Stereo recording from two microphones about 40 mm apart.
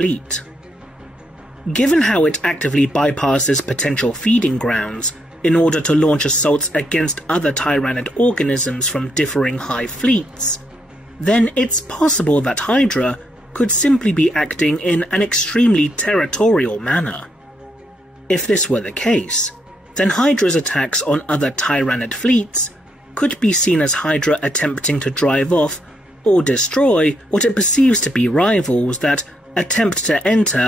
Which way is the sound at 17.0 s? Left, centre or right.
Left.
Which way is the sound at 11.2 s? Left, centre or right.
Left.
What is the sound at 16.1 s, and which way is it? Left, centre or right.
Speech, centre.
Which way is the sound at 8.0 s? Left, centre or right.
Left.